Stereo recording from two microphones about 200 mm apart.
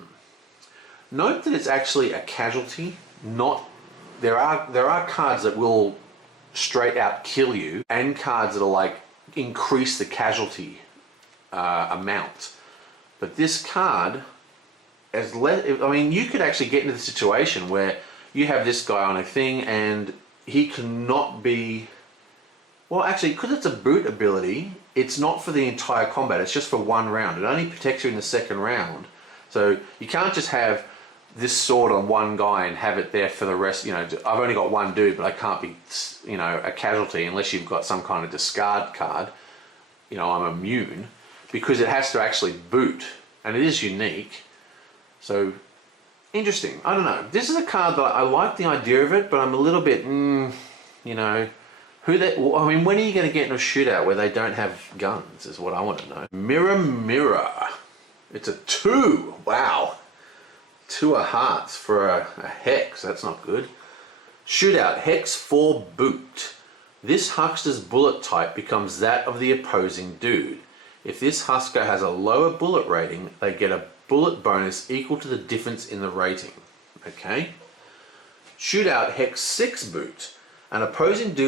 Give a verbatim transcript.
Note that it's actually a casualty, not... There are, there are cards that will straight out kill you, and cards that are like increase the casualty uh, amount. But this card, as le I mean, you could actually get into the situation where you have this guy on a thing and he cannot be... Well, actually, because it's a boot ability, it's not for the entire combat, it's just for one round. It only protects you in the second round. So you can't just have this sword on one guy and have it there for the rest. You know, I've only got one dude, but I can't be, you know, a casualty unless you've got some kind of discard card. You know, I'm immune, because it has to actually boot, and it is unique. So, interesting. I don't know. This is a card that I like the idea of it, but I'm a little bit, mm, you know, who that? I mean, when are you going to get in a shootout where they don't have guns? Is what I want to know. Mirror, mirror. It's a two. Wow. Two of hearts for a, a hex. That's not good. Shootout. Hex for boot. This huckster's bullet type becomes that of the opposing dude. If this husker has a lower bullet rating, they get a bullet bonus equal to the difference in the rating. Okay. Shootout. Hex six boot. An opposing dude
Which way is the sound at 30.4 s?
15° right (ahead or behind).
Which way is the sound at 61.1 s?
Centre (ahead or behind).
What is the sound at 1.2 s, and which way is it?
Speech, centre (ahead or behind).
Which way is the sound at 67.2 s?
20° right (ahead or behind).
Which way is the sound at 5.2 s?
15° right (ahead or behind).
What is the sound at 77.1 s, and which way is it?
Speech, centre (ahead or behind).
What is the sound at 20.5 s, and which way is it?
Speech, centre (ahead or behind).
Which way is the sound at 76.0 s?
20° right (ahead or behind).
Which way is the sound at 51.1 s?
20° right (ahead or behind).